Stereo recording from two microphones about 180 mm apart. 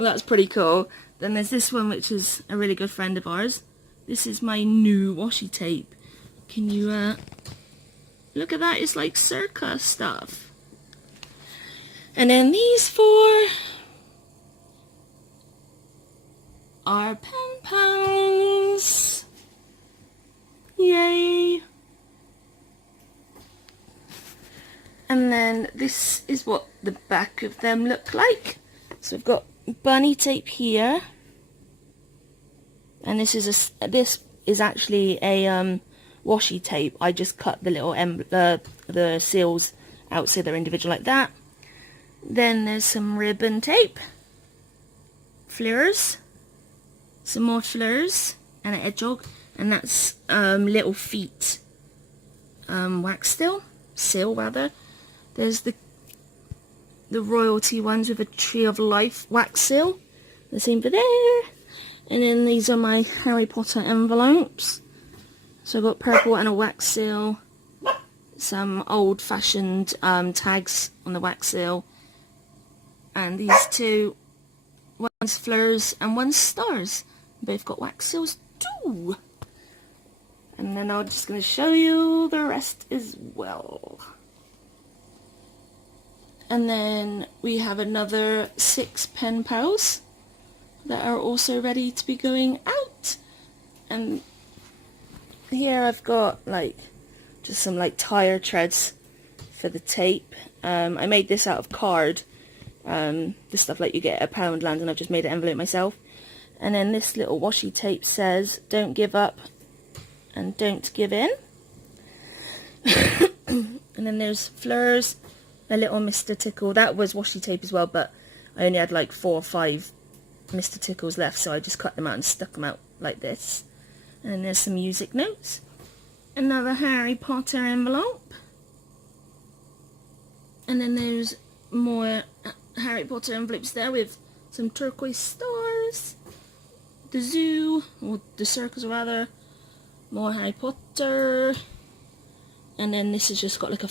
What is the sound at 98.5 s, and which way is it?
Speech, 5° left (ahead or behind).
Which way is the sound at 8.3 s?
5° left (ahead or behind).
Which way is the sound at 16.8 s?
25° left (ahead or behind).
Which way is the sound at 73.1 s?
15° left (ahead or behind).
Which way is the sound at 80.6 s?
15° left (ahead or behind).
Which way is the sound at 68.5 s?
15° left (ahead or behind).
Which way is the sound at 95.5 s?
15° left (ahead or behind).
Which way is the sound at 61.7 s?
30° left (ahead or behind).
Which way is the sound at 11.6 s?
30° left (ahead or behind).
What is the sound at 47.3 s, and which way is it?
Speech, 15° left (ahead or behind).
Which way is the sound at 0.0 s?
30° left (ahead or behind).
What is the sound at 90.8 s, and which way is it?
Speech, 20° left (ahead or behind).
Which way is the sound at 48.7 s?
15° left (ahead or behind).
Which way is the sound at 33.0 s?
10° left (ahead or behind).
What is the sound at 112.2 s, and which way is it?
Cough, 15° left (ahead or behind).